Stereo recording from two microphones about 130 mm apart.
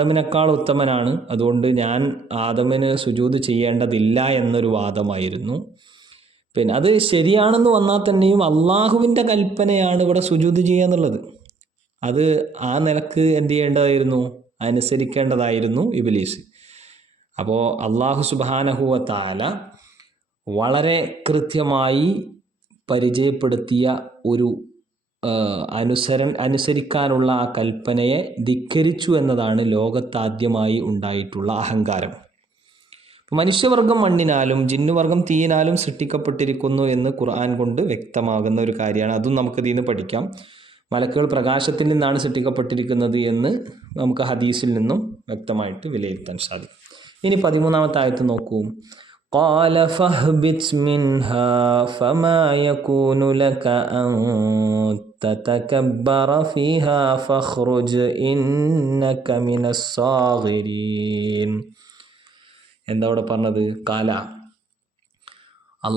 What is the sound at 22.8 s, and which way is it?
A man's voice, 40° right (ahead or behind).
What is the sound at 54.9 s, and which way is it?
Speech, 40° right (ahead or behind).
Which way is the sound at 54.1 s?
25° right (ahead or behind).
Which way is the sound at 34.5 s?
50° right (ahead or behind).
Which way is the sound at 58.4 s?
25° right (ahead or behind).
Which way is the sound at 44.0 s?
40° right (ahead or behind).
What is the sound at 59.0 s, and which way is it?
Speech, 40° right (ahead or behind).